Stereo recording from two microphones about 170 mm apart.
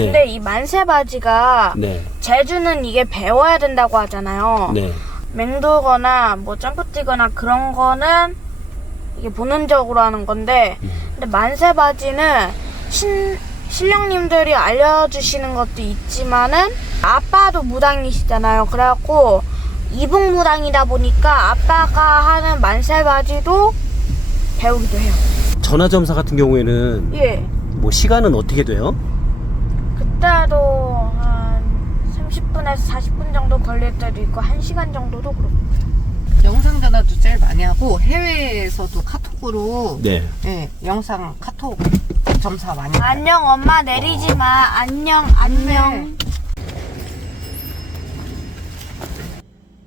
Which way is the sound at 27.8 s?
25° left (ahead or behind).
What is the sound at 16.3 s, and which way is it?
Speech, centre (ahead or behind).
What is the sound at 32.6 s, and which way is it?
Speech, 10° right (ahead or behind).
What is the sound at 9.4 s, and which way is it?
Speech, 10° right (ahead or behind).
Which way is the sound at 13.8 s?
15° right (ahead or behind).